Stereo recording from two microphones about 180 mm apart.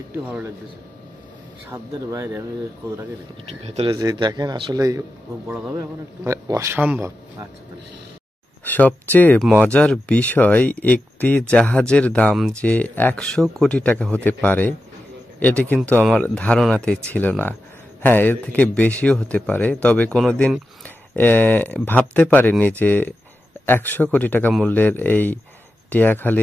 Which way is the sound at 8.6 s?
10° left (ahead or behind).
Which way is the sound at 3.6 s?
35° right (ahead or behind).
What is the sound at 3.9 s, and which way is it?
Speech, 20° right (ahead or behind).